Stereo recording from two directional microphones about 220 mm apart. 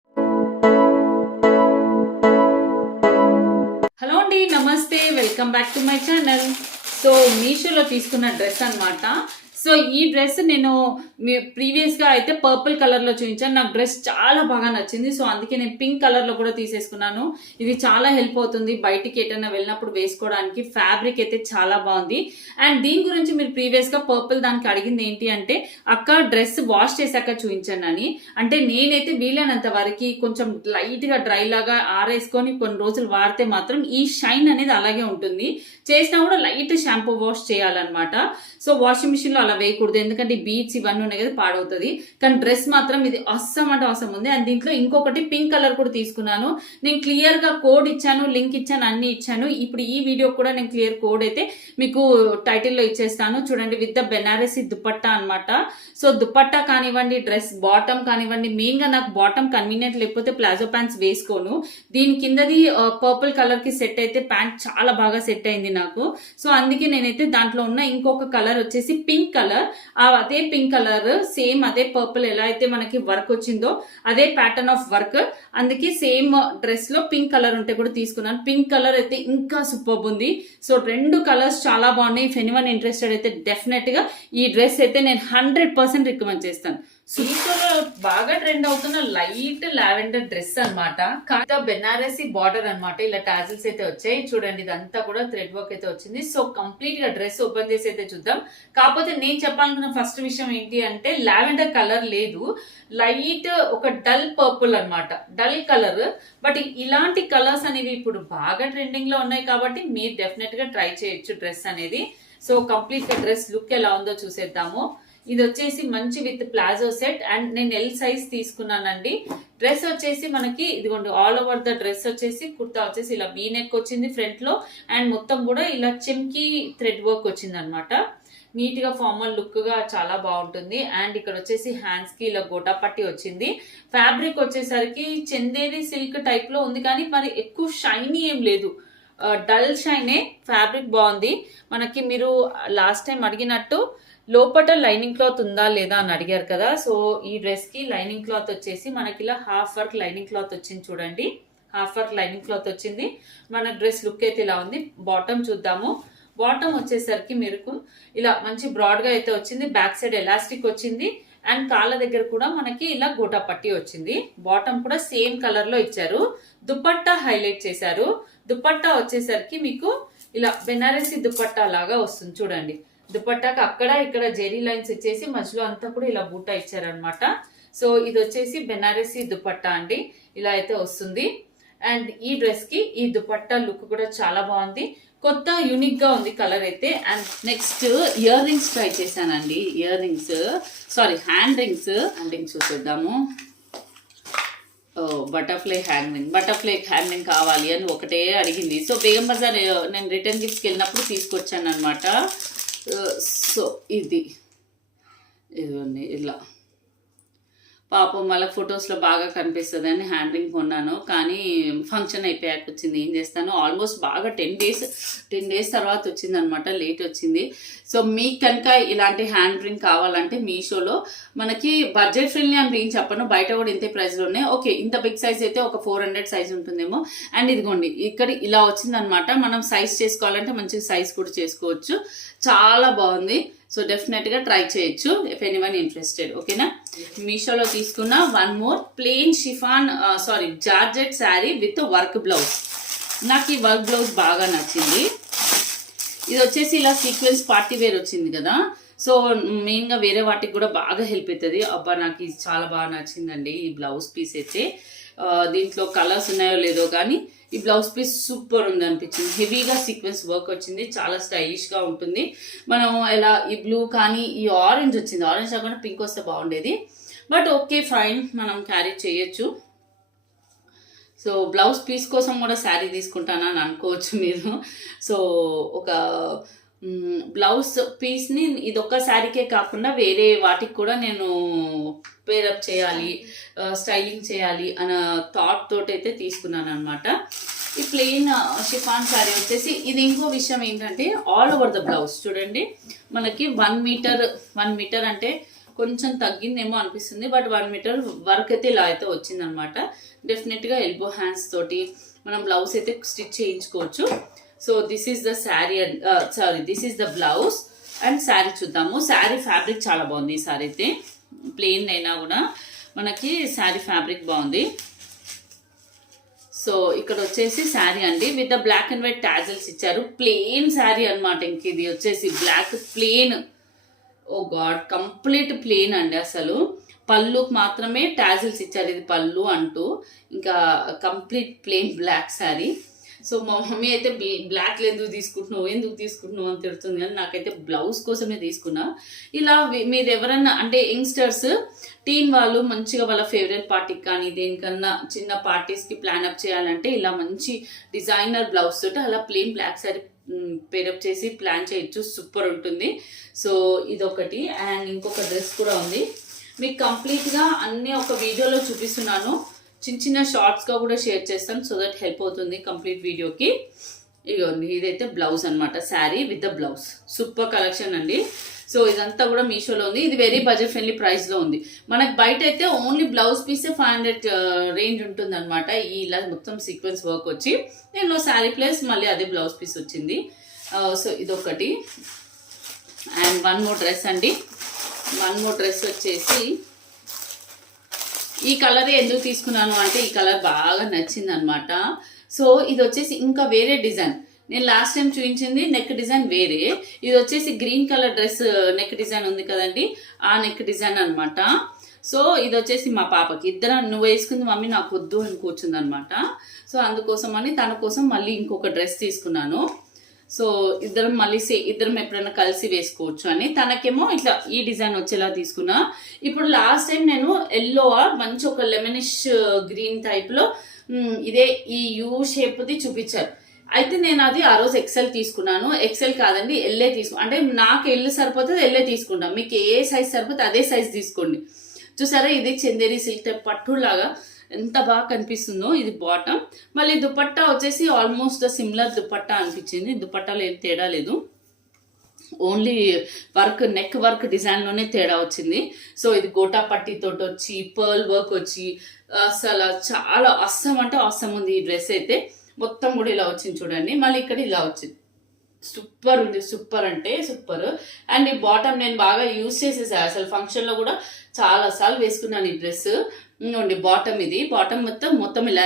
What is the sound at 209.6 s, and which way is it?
A woman's voice, 45° right (ahead or behind).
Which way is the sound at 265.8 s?
35° right (ahead or behind).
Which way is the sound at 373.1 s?
40° right (ahead or behind).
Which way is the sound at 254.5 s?
40° right (ahead or behind).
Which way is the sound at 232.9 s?
40° right (ahead or behind).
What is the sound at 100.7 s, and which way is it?
A woman's voice, 45° right (ahead or behind).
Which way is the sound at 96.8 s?
40° right (ahead or behind).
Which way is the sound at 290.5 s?
45° right (ahead or behind).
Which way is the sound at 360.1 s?
45° right (ahead or behind).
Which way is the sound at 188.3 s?
40° right (ahead or behind).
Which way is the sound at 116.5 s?
45° right (ahead or behind).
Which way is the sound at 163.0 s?
45° right (ahead or behind).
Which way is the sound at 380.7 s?
40° right (ahead or behind).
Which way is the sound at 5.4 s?
45° right (ahead or behind).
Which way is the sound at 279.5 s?
40° right (ahead or behind).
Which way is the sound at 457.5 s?
30° right (ahead or behind).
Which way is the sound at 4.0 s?
45° right (ahead or behind).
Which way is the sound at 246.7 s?
35° right (ahead or behind).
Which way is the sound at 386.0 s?
45° right (ahead or behind).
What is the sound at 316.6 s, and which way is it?
A woman's voice, 45° right (ahead or behind).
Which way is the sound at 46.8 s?
50° right (ahead or behind).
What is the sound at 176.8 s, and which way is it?
Speech, 45° right (ahead or behind).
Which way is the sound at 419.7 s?
45° right (ahead or behind).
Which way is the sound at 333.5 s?
45° right (ahead or behind).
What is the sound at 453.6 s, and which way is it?
A woman's voice, 35° right (ahead or behind).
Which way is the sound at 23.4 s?
50° right (ahead or behind).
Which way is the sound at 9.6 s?
50° right (ahead or behind).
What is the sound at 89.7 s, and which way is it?
Speech, 50° right (ahead or behind).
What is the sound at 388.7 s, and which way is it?
A woman's voice, 45° right (ahead or behind).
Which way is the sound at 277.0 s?
40° right (ahead or behind).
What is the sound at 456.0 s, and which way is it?
A woman's voice, 40° right (ahead or behind).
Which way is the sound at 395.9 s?
40° right (ahead or behind).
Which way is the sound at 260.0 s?
45° right (ahead or behind).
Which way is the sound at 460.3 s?
30° right (ahead or behind).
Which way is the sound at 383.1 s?
45° right (ahead or behind).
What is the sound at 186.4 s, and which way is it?
Speech, 50° right (ahead or behind).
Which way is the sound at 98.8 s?
45° right (ahead or behind).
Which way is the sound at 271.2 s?
40° right (ahead or behind).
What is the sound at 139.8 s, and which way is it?
A woman's voice, 50° right (ahead or behind).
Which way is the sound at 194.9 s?
40° right (ahead or behind).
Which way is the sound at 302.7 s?
45° right (ahead or behind).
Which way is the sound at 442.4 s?
40° right (ahead or behind).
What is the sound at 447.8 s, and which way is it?
A woman's voice, 40° right (ahead or behind).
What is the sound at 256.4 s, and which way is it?
Speech, 40° right (ahead or behind).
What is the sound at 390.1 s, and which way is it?
A woman's voice, 40° right (ahead or behind).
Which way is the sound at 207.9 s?
40° right (ahead or behind).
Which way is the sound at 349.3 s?
45° right (ahead or behind).